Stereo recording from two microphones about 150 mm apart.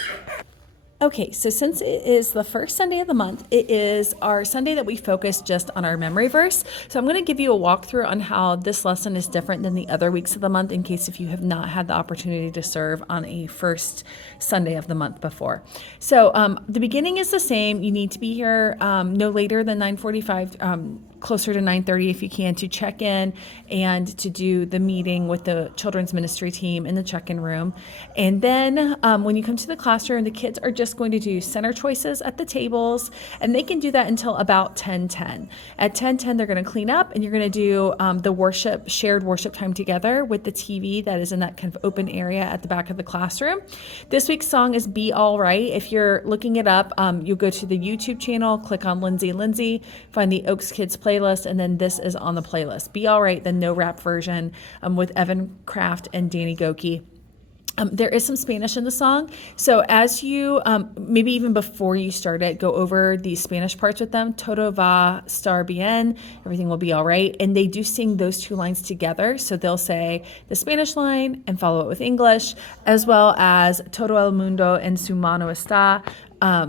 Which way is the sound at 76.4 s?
50° left (ahead or behind).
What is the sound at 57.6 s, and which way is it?
A woman's voice, 45° left (ahead or behind).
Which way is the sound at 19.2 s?
40° left (ahead or behind).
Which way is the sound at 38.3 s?
40° left (ahead or behind).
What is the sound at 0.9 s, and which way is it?
A woman's voice, 40° left (ahead or behind).